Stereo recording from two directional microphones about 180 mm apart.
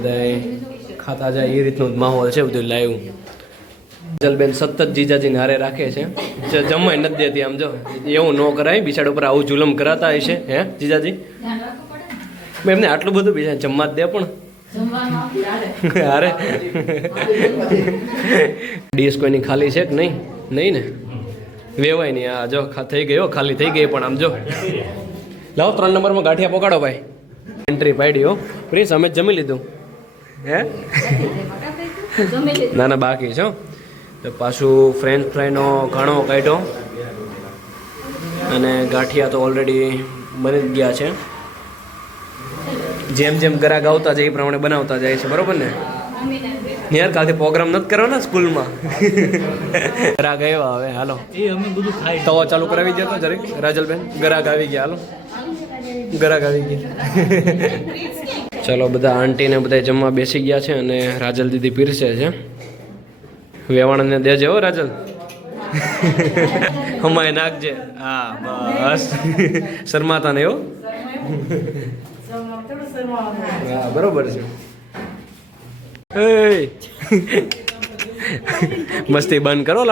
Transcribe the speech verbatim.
બધા ખાતા જાય એ રીતનો માહોલ છે બધું લાઈવ. જલબેન સતત જીજાજીને હારે રાખે છે, જમવાય નથી દેતી. આમ જો એવું ન કરાય, બિચાર ઉપર આવું જુલમ કરાતા હશે હે જીજાજી? એમને આટલું બધું બિચાર જમવા જ દે પણ અરે ડીશ કોઈની ખાલી છે કે નહીં? નહીં ને, વેવાય નહીં. આ જો થઈ ગયો, ખાલી થઈ ગઈ. પણ આમ જો લાવો ત્રણ નંબરમાં ગાંઠિયા પકાડો ભાઈ. એન્ટ્રી પાડી હો પ્રિન્સ, અમે જમી લીધું હે? ના ના બાકી છો. તો પાછું ફ્રેન્ચ ફ્રાઈનો ઘણો કાઢ્યો અને ગાંઠિયા તો ઓલરેડી બની જ ગયા છે. જેમ જેમ ગ્રાહક આવતા જાય એ પ્રમાણે બનાવતા જાય છે, બરોબર ને યાર? કાલથી પ્રોગ્રામ નથી કરો ને સ્કૂલમાં? ગ્રાહક આવ્યા હવે, હાલો એ અમે બધું ખાઈ તવા ચાલુ કરાવી દો તો જરીક રાજલબેન. ગ્રાહક આવી ગયા, હાલો ગ્રાહક આવી ગયા. ચલો બધા આંટીને બધા જમવા બેસી ગયા છે અને રાજલ દીદી પીરસે છે. વેવાણને દેજે હો રાજલ, હમાય નાખજે. હા બસ, શરમાતા નહીં હો. હા બરોબર છે. મસ્તી બંધ કરો.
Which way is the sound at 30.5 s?
15° left (ahead or behind).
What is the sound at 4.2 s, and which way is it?
A man's voice, 15° right (ahead or behind).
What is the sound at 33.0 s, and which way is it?
A man's voice, 15° right (ahead or behind).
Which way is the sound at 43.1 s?
15° left (ahead or behind).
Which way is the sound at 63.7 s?
Centre (ahead or behind).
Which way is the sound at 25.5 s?
20° right (ahead or behind).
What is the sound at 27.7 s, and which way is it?
Speech, 20° left (ahead or behind).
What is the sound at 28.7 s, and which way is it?
A man's voice, 55° left (ahead or behind).